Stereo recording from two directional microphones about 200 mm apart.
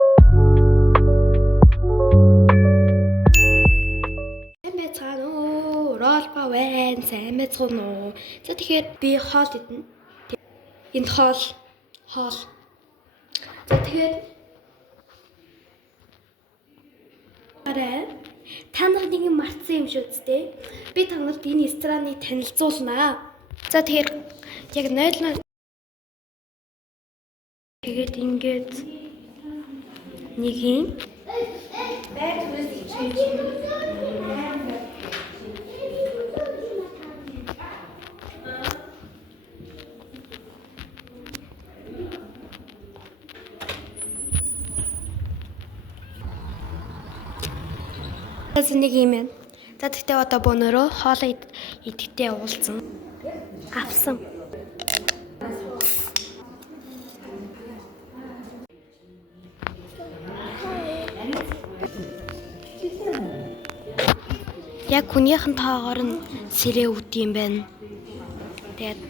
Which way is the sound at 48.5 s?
45° right (ahead or behind).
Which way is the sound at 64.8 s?
15° left (ahead or behind).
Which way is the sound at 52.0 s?
5° left (ahead or behind).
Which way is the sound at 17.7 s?
50° right (ahead or behind).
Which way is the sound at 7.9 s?
45° right (ahead or behind).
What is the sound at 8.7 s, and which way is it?
Speech, 75° right (ahead or behind).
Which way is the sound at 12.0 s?
90° right.